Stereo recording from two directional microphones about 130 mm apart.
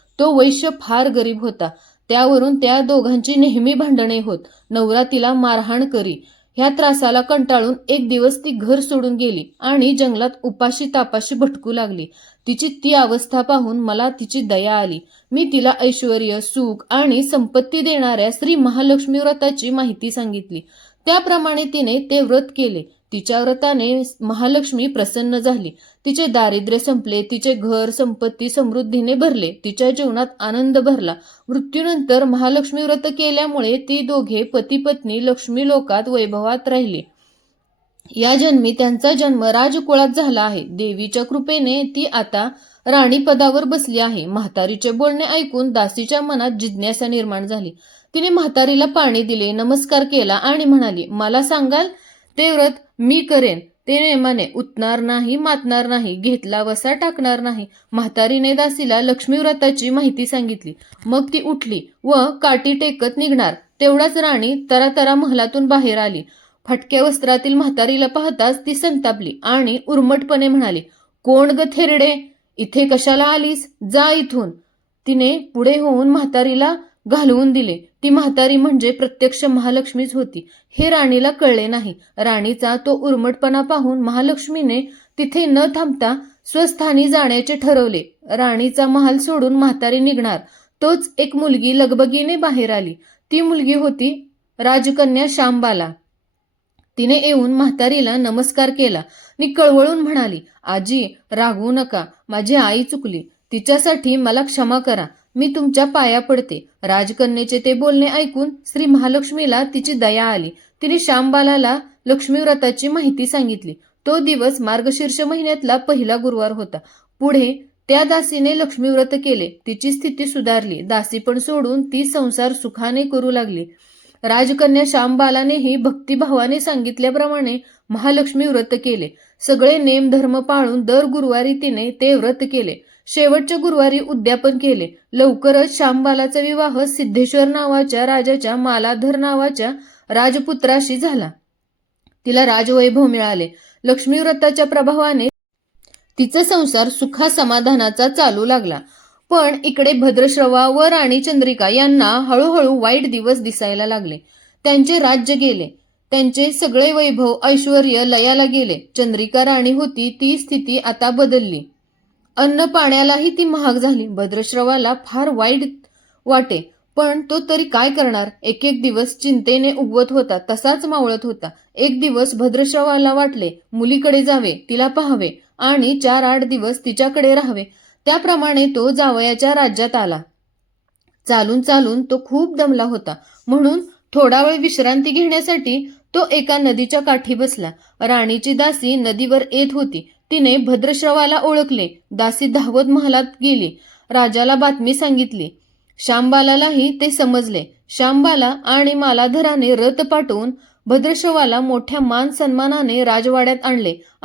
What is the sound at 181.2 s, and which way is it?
Speech, 30° right (ahead or behind).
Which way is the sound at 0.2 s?
35° right (ahead or behind).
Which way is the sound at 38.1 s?
40° right (ahead or behind).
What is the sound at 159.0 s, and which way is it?
Speech, 30° right (ahead or behind).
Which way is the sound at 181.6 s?
30° right (ahead or behind).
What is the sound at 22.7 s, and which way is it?
A woman's voice, 40° right (ahead or behind).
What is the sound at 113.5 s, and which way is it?
A woman's voice, 25° right (ahead or behind).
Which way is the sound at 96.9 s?
30° right (ahead or behind).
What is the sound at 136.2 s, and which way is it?
A woman's voice, 30° right (ahead or behind).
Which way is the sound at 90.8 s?
25° right (ahead or behind).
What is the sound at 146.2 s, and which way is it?
A woman's voice, 40° right (ahead or behind).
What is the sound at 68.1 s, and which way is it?
A woman's voice, 35° right (ahead or behind).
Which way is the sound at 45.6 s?
35° right (ahead or behind).